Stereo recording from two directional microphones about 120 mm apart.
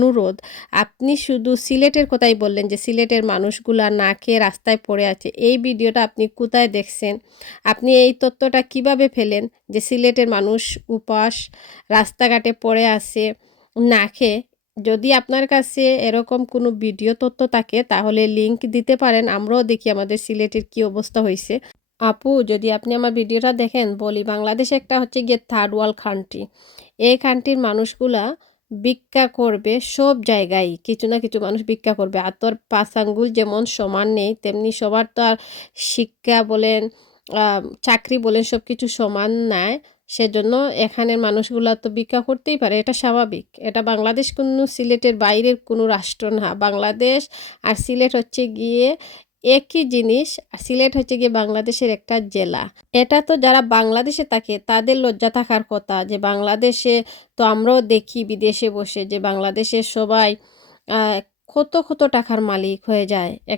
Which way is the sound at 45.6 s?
45° left (ahead or behind).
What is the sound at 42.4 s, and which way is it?
Speech, 65° left (ahead or behind).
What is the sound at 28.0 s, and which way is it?
Speech, 70° left (ahead or behind).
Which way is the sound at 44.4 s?
60° left (ahead or behind).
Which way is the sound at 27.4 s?
55° left (ahead or behind).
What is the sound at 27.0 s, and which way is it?
Speech, 70° left (ahead or behind).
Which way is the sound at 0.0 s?
85° left.